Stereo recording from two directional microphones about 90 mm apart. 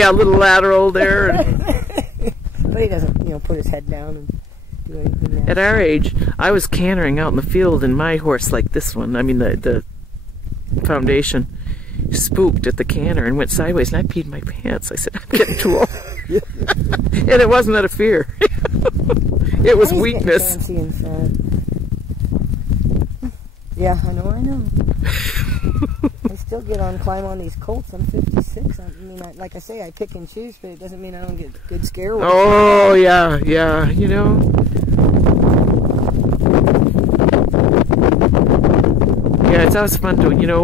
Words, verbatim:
Yeah, a little lateral there. And but he doesn't, you know, put his head down and do anything else. At our age, I was cantering out in the field, and my horse, like this one, I mean the the foundation, spooked at the canter and went sideways, and I peed my pants. I said, I'm getting too old. And it wasn't out of fear. It was weakness. Fancy and fat. Yeah, I know, I know. I still get on, climb on these colts. I'm fifty-six. I mean, I, like I say, I pick and choose, but it doesn't mean I don't get good scare with Oh, it. yeah, yeah, you know. Yeah, it's always fun to, you know,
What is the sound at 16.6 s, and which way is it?
Speech, 15° left (ahead or behind).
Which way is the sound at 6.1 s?
10° left (ahead or behind).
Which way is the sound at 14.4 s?
15° left (ahead or behind).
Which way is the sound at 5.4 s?
10° left (ahead or behind).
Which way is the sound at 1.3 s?
20° right (ahead or behind).